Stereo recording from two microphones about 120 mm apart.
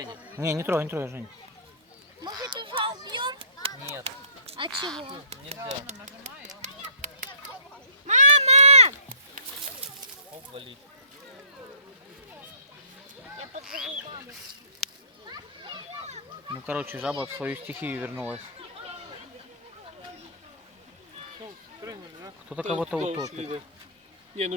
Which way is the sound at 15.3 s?
35° right (ahead or behind).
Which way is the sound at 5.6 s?
75° right (ahead or behind).